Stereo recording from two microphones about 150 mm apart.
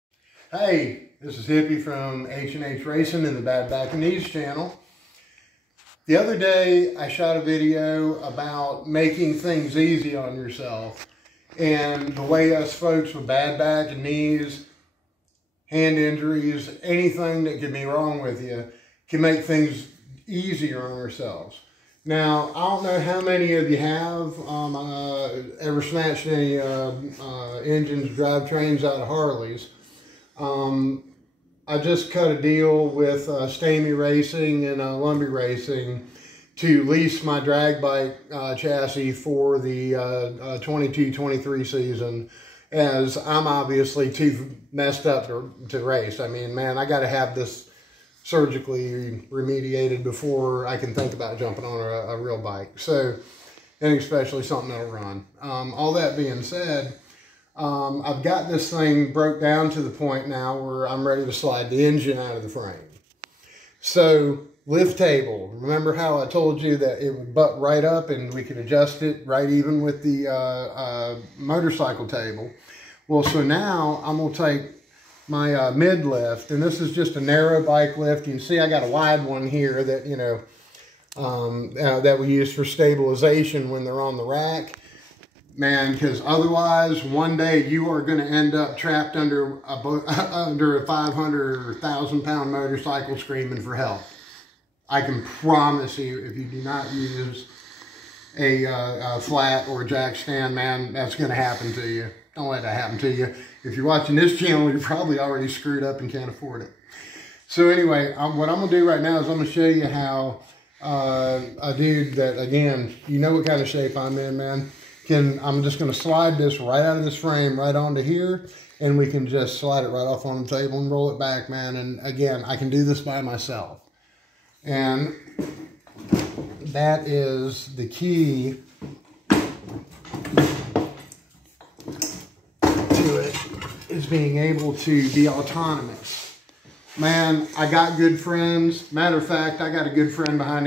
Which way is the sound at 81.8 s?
45° right (ahead or behind).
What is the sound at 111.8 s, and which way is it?
Speech, 55° right (ahead or behind).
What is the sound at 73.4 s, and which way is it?
A man's voice, 10° right (ahead or behind).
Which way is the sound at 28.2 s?
45° right (ahead or behind).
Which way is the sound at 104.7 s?
10° right (ahead or behind).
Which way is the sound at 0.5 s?
5° left (ahead or behind).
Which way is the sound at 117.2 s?
40° right (ahead or behind).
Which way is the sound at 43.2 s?
20° right (ahead or behind).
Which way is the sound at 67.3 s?
30° right (ahead or behind).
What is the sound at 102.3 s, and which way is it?
Speech, 5° right (ahead or behind).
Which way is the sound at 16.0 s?
Centre (ahead or behind).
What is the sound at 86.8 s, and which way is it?
A man's voice, 5° left (ahead or behind).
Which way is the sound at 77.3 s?
Centre (ahead or behind).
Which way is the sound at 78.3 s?
40° right (ahead or behind).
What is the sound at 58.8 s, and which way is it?
Speech, 10° right (ahead or behind).